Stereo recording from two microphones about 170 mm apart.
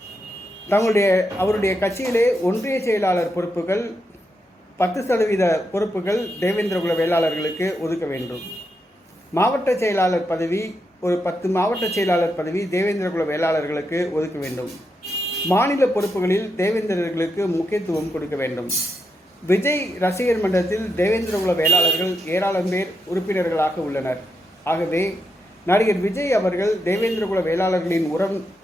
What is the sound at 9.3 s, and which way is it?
Speech, 15° left (ahead or behind).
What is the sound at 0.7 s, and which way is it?
Speech, 15° left (ahead or behind).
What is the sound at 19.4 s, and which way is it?
Speech, 15° left (ahead or behind).